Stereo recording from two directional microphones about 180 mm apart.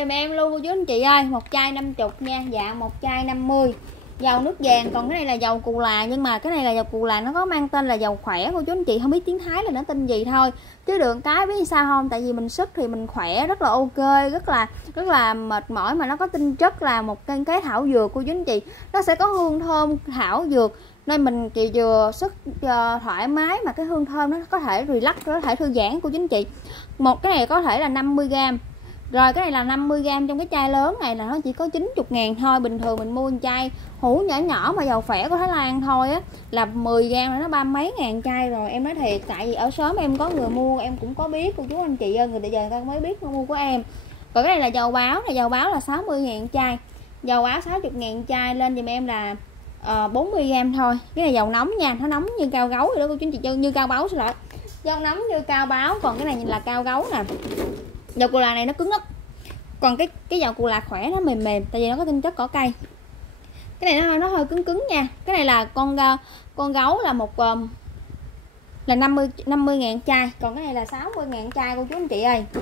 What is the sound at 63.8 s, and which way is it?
A child's voice, 35° left (ahead or behind).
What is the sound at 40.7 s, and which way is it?
A woman's voice, 40° left (ahead or behind).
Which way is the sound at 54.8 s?
35° left (ahead or behind).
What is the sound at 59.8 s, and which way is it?
A child's voice, 40° left (ahead or behind).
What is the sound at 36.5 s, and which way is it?
A woman's voice, 25° left (ahead or behind).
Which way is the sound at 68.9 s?
25° left (ahead or behind).